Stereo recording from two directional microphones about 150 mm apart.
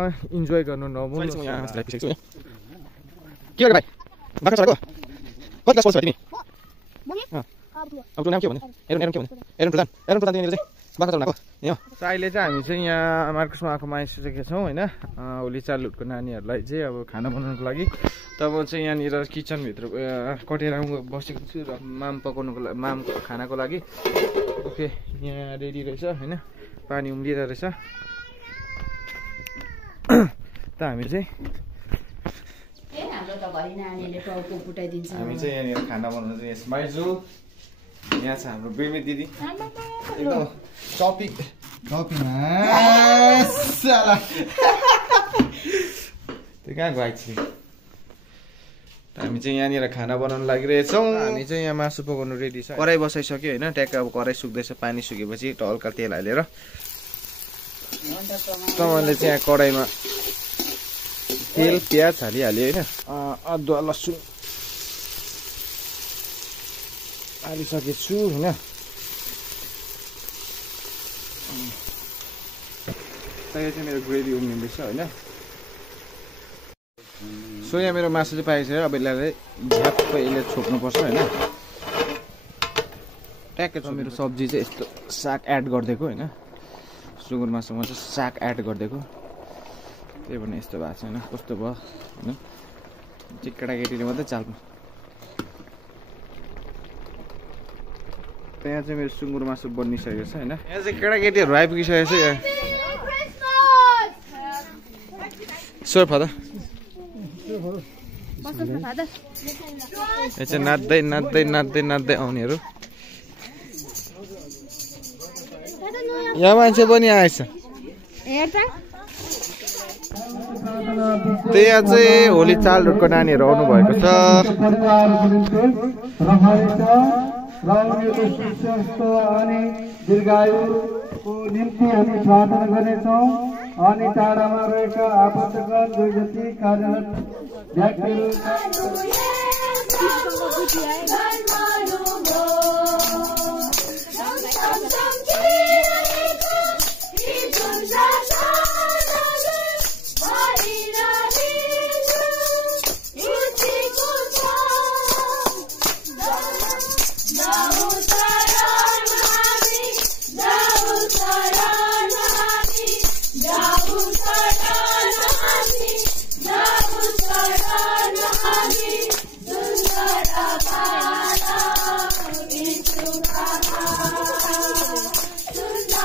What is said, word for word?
enjoy गर्नु नभुल्नु के गरे भाइ बाख्रा चराको कति क्लास पढ्छौ तिमी अब नाम के भन्ने एरन एरन के भन्ने एरन प्रधान एरन प्रधान तिमीले चाहिँ बाख्रा चराको यो अहिले चाहिँ हामी चाहिँ यहाँ मार्केटमा आफूमा आइसकेका छौँ होइन होली चाइल्डहुडको नानीहरूलाई चाहिँ अब खाना बनाउनुको लागि तब चाहिँ यहाँनिर किचनभित्र कटेर बसेको छु र माम पकाउनुको लागि मामको खानाको लागि ओके यहाँ रेडी रहेछ होइन पानी उम्लिरहेको रहेछ त हामी चाहिँ हामी चाहिँ यहाँनिर खाना बनाउनु चाहिँ स्माइजु यहाँ छ हाम्रो बेबी दिदी एकदम टपिक टपिकमा साला त्यो कहाँ गएको छ हामी चाहिँ यहाँनिर खाना बनाउनु लागिरहेछौँ हामी चाहिँ यहाँ मासु पकाउनु रेडी छ कराई बसाइसक्यो होइन ट्याक्क अब कराई सुक्दैछ पानी सुकेपछि हल्का तेल हालेर तपाईँले चाहिँ यहाँ कराईमा तेल प्याज हालिहाल्यो होइन अदुवा लसुन हालिसकेको छु होइन यो चाहिँ मेरो ग्रेभी उम्लिँदैछ होइन सो यहाँ मेरो मासु चाहिँ पाइसक्यो अब यसलाई झ्याप्प यसले छोप्नुपर्छ होइन ट्याक्कै छ मेरो सब्जी चाहिँ यस्तो साग एड गरिदिएको होइन सुँगुर मासुमा चाहिँ साग एड गरिदिएको त्यही भने यस्तो भएको छ होइन कस्तो भयो होइन चाहिँ केटाकेटीले मात्रै चाल्नु यहाँ चाहिँ मेरो सुँगुर मासु बनिसकेको छ होइन यहाँ चाहिँ केटाकेटीहरू आइपुगिसकेको छ यहाँ सो फादर यहाँ चाहिँ नाच्दै नाच्दै नाच्दै नाच्दै आउनेहरू यहाँ मान्छे पनि आएछ त्यहाँ चाहिँ होली चाइल्डहुडको नानीहरू आउनु भएको छ दीर्घायुको निम्ति हामी प्रार्थना गर्नेछौँ अनि टाढामा रहेका आफन्तगण जो जति कार्यरत व्यक्तिहरू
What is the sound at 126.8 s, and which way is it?
A man's voice, centre (ahead or behind).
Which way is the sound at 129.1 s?
5° left (ahead or behind).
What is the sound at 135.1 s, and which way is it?
A man's voice, centre (ahead or behind).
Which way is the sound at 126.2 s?
5° right (ahead or behind).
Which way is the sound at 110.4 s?
Centre (ahead or behind).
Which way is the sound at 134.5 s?
15° right (ahead or behind).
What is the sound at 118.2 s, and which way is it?
Speech, 90° left.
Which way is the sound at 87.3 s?
5° left (ahead or behind).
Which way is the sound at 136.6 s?
5° right (ahead or behind).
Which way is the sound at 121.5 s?
Centre (ahead or behind).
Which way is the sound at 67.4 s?
15° left (ahead or behind).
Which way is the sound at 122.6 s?
15° left (ahead or behind).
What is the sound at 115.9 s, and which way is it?
Speech, 40° left (ahead or behind).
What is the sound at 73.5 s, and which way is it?
Speech, centre (ahead or behind).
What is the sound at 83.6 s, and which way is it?
Speech, 5° right (ahead or behind).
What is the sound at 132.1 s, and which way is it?
A man's voice, 5° left (ahead or behind).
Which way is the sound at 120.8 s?
5° right (ahead or behind).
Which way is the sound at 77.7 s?
Centre (ahead or behind).